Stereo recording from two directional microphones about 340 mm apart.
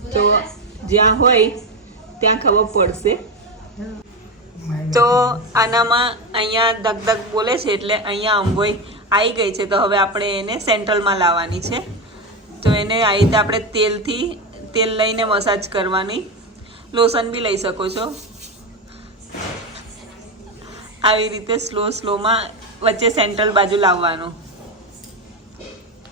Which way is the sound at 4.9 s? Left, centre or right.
Centre.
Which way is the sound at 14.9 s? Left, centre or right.
Centre.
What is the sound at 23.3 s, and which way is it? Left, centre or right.
A woman's voice, centre.